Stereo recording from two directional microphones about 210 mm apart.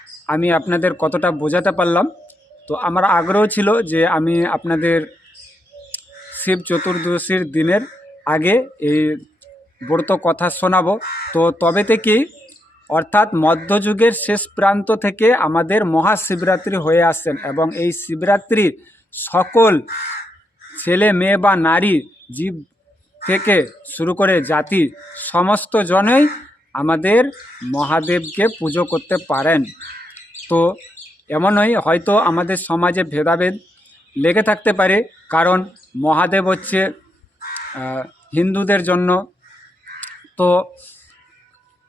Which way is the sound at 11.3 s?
10° left (ahead or behind).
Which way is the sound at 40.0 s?
5° left (ahead or behind).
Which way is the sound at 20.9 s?
10° left (ahead or behind).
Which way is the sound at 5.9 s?
10° left (ahead or behind).